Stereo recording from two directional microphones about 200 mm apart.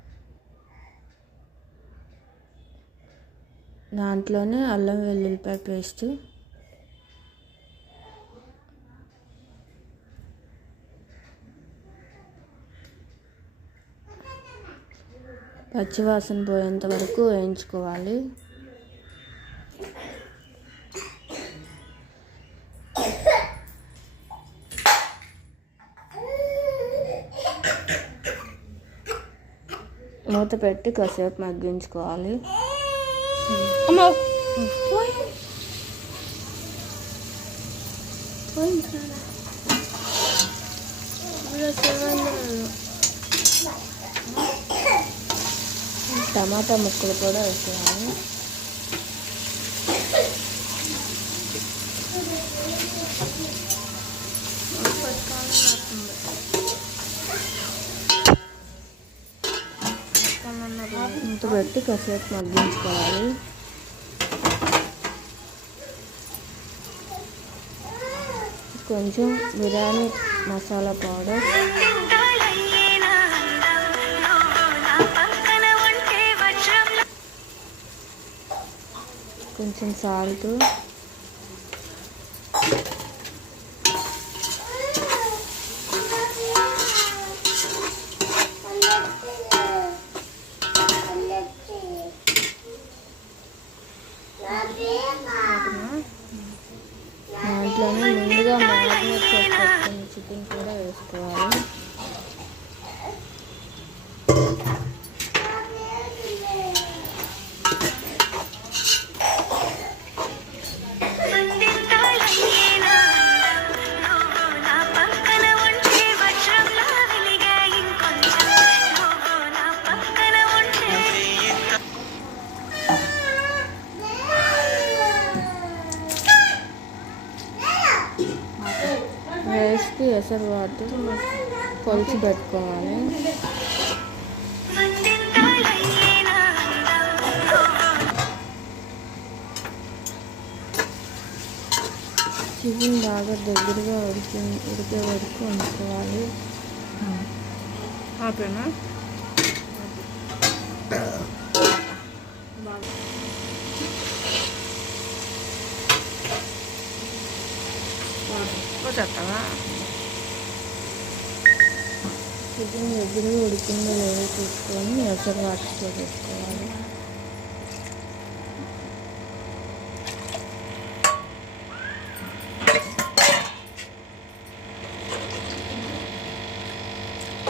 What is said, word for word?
దాంట్లోనే అల్లం వెల్లుల్లిపాయ పేస్ట్, పచ్చివాసన పోయేంత వరకు వేయించుకోవాలి. మూత పెట్టి కాసేపు మగ్గించుకోవాలి. టమాటా ముక్కలు కూడా వేసేయాలి. మూత పెట్టి కాసేపు మగ్గించుకోవాలి. కొంచెం బిర్యానీ మసాలా పౌడర్, కొంచెం సాల్ట్, దాంట్లోనే ముందుగా మ్యారినేట్ చేసి పెట్టుకున్న చికెన్ కూడా వేసుకోవాలి. రైస్కి ఎసరు వాటి కొలిచి పెట్టుకోవాలి. చికెన్ బాగా దగ్గరగా ఉడికి ఉడికే వరకు వండుకోవాలి. ఆపేనా చేస్తావా? చికెన్ దగ్గరగా ఉడికిందో లేదో చూసుకొని ఎసరు వాటితో పెట్టుకోవాలి.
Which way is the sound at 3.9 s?
30° right (ahead or behind).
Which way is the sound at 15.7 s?
30° right (ahead or behind).